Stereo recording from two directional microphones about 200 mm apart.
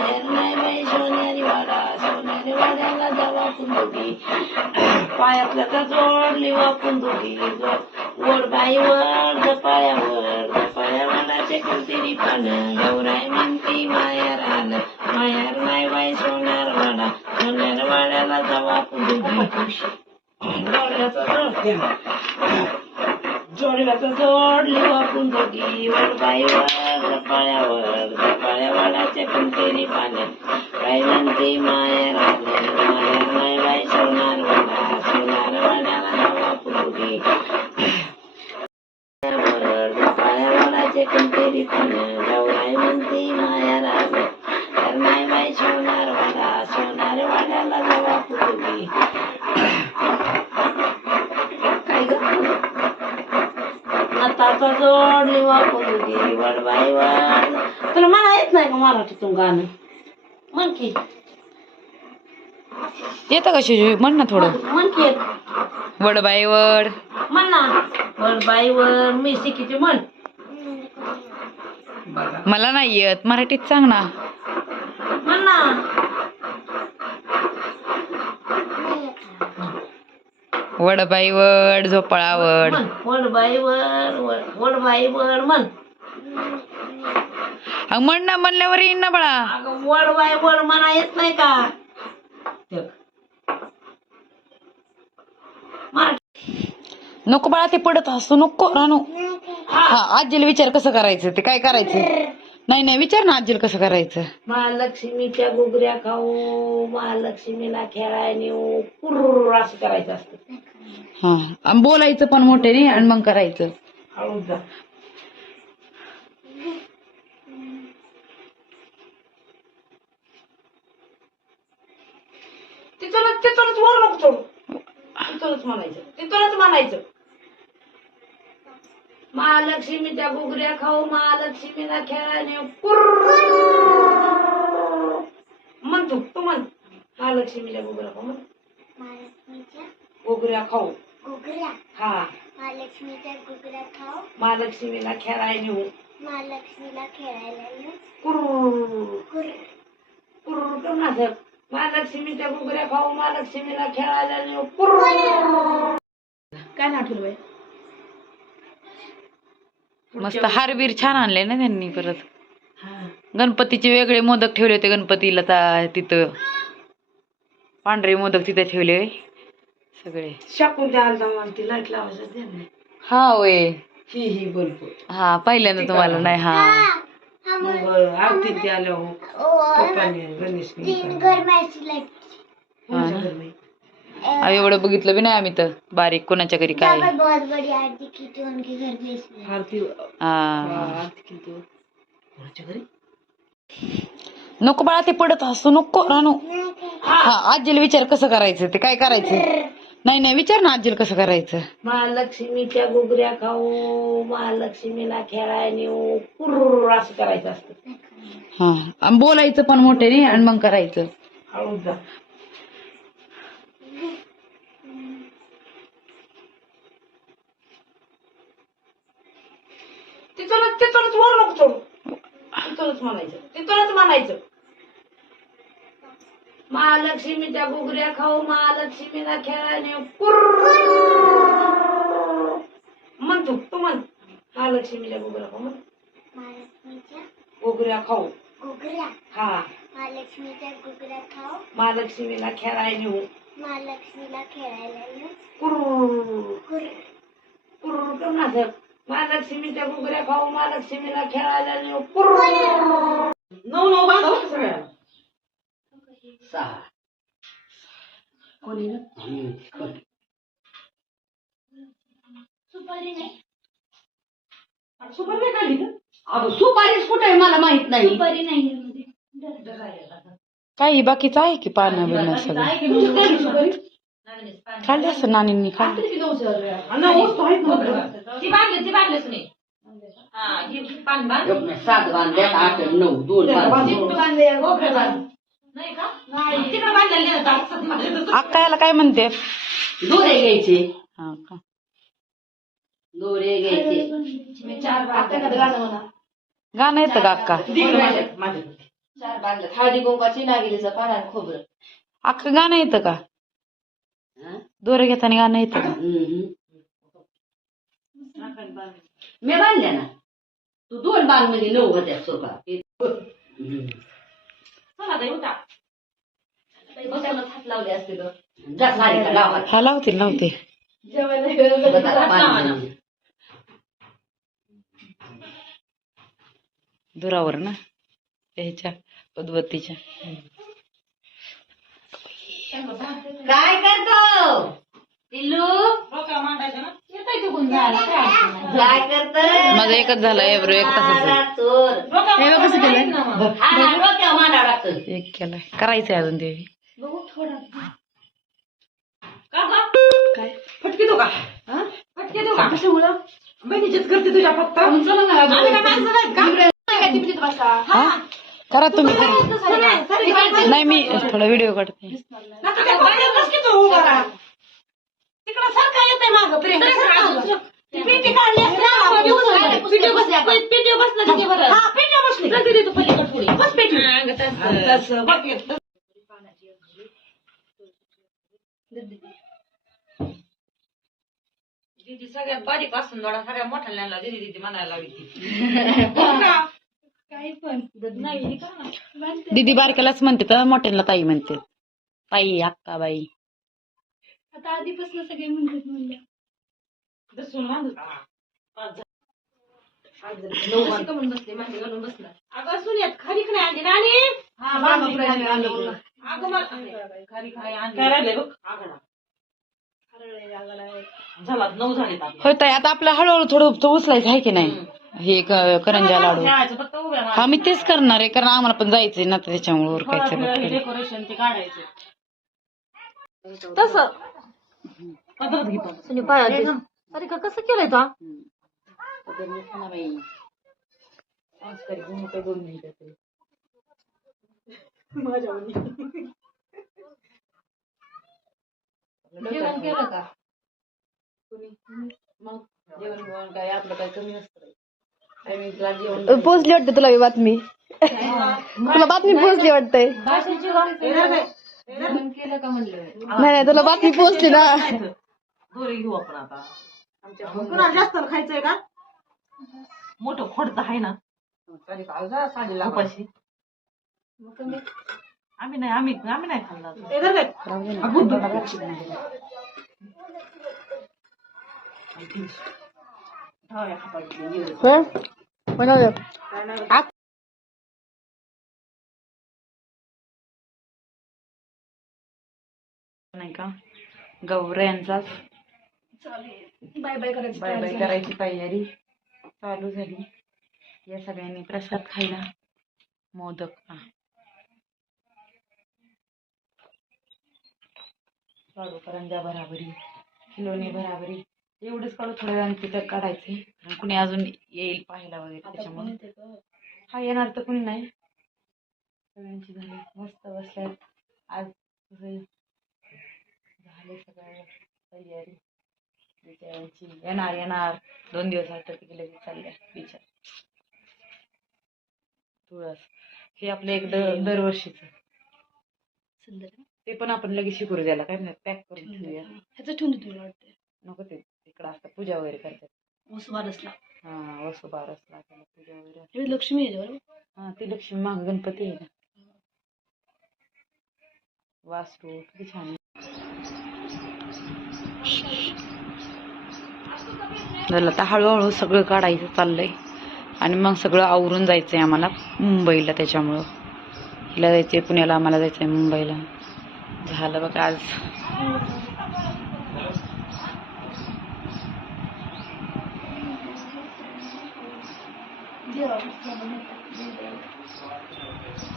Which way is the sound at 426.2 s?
10° left (ahead or behind).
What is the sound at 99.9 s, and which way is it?
Speech, 25° left (ahead or behind).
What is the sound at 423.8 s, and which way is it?
A woman's voice, 25° left (ahead or behind).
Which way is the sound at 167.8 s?
10° left (ahead or behind).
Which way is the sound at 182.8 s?
20° left (ahead or behind).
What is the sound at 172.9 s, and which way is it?
A woman's voice, 20° left (ahead or behind).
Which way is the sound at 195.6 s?
25° left (ahead or behind).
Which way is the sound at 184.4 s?
15° left (ahead or behind).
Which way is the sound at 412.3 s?
10° left (ahead or behind).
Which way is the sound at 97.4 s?
Centre (ahead or behind).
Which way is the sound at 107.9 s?
10° left (ahead or behind).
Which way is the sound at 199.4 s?
40° left (ahead or behind).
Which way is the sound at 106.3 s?
15° left (ahead or behind).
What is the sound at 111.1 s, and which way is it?
A woman's voice, 35° left (ahead or behind).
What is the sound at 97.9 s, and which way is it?
Speech, 20° left (ahead or behind).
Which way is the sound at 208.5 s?
40° left (ahead or behind).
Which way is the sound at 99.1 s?
35° left (ahead or behind).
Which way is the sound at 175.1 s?
20° left (ahead or behind).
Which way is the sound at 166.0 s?
5° left (ahead or behind).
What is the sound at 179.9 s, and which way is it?
A woman's voice, 55° left (ahead or behind).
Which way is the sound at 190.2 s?
Centre (ahead or behind).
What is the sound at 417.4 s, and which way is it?
A woman's voice, 10° left (ahead or behind).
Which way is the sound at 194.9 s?
Centre (ahead or behind).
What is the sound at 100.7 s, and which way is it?
Speech, 20° left (ahead or behind).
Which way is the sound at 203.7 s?
20° left (ahead or behind).